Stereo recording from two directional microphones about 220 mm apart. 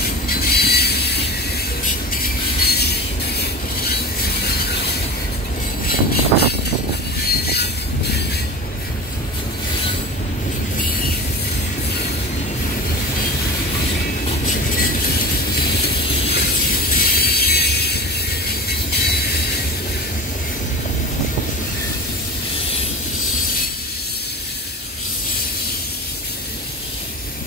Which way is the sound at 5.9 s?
45° left (ahead or behind).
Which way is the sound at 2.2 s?
45° left (ahead or behind).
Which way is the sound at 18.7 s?
45° left (ahead or behind).